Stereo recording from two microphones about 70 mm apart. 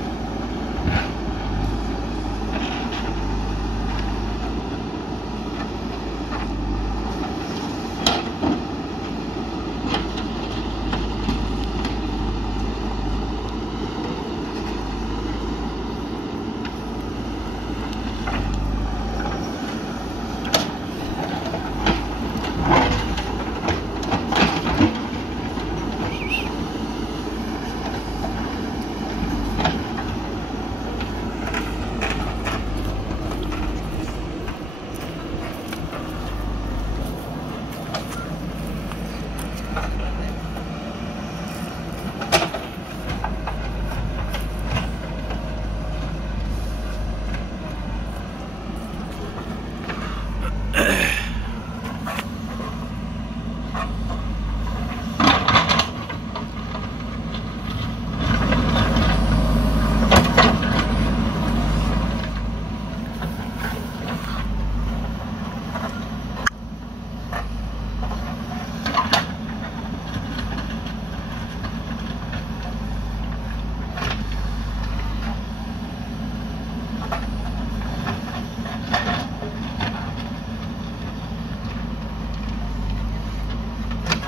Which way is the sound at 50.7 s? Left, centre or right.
Centre.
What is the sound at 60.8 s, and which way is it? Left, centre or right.
Vehicle, left.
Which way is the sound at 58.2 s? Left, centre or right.
Left.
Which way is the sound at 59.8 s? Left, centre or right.
Left.